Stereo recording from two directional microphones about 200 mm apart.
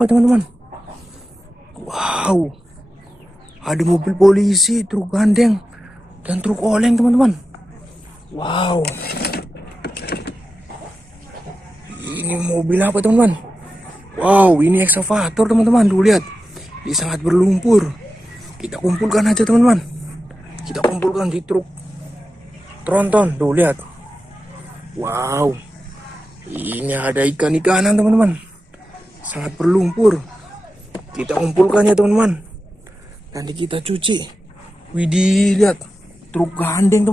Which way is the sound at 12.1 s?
10° right (ahead or behind).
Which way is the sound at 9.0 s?
50° left (ahead or behind).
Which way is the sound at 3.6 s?
Centre (ahead or behind).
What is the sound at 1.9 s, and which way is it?
Speech, 5° right (ahead or behind).